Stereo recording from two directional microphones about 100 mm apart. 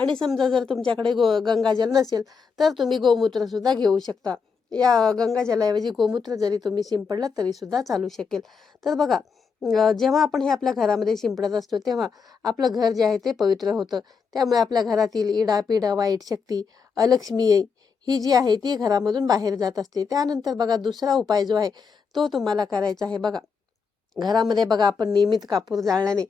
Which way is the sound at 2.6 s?
Centre (ahead or behind).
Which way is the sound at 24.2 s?
45° right (ahead or behind).